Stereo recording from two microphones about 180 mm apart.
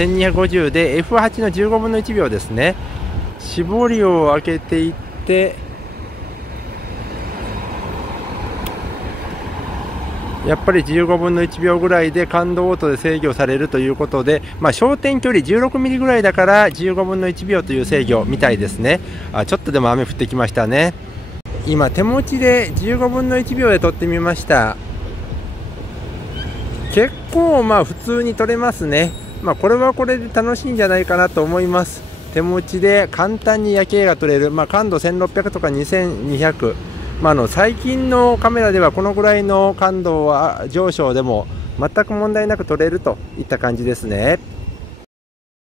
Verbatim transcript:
せんにひゃくごじゅうで エフはち のじゅうごぶんのいちびょうですね。絞りを開けていって、やっぱりじゅうごぶんのいちびょうぐらいで感度オートで制御されるということで、まあ、焦点距離じゅうろくミリぐらいだからじゅうごぶんのいちびょうという制御みたいですね。あ、ちょっとでも雨降ってきましたね。今手持ちでじゅうごぶんのいちびょうで撮ってみました。結構まあ普通に撮れますね。まあこれはこれで楽しいんじゃないかなと思います。手持ちで簡単に夜景が撮れる、まあ、感度せんろっぴゃくとかにせんにひゃく、まあ、あの最近のカメラではこのぐらいの感度は上昇でも全く問題なく撮れるといった感じですね。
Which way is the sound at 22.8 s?
10° left (ahead or behind).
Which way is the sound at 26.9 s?
10° left (ahead or behind).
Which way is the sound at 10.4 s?
5° right (ahead or behind).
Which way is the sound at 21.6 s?
15° left (ahead or behind).